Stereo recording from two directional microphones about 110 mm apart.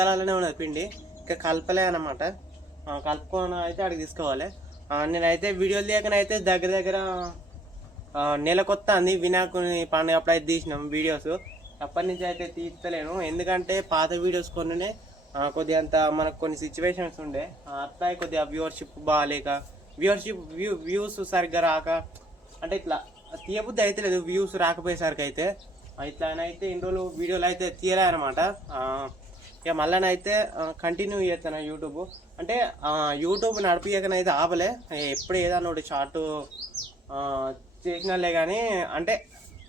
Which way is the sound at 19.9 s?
20° right (ahead or behind).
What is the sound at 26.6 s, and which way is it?
A man's voice, 30° right (ahead or behind).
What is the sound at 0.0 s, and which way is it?
Speech, 25° right (ahead or behind).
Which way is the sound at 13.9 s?
35° right (ahead or behind).